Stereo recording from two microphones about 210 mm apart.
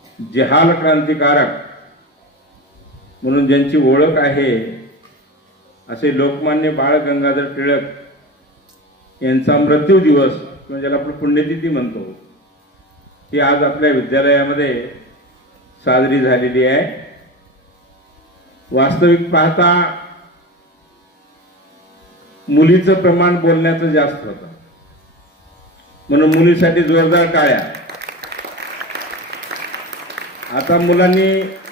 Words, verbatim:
जहाल क्रांतिकारक म्हणून ज्यांची ओळख आहे असे लोकमान्य बाळ गंगाधर टिळक यांचा मृत्यू दिवस किंवा ज्याला आपण पुण्यतिथी म्हणतो ही आज आपल्या विद्यालयामध्ये साजरी झालेली आहे. वास्तविक पाहता मुलीचं प्रमाण बोलण्याचं जास्त होतं म्हणून मुलीसाठी जोरदार टाळ्या. आता मुलांनी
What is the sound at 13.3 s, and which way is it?
A man's voice, 55° left (ahead or behind).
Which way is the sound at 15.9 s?
55° left (ahead or behind).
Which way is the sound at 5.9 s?
55° left (ahead or behind).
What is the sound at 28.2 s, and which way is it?
Applause, 45° right (ahead or behind).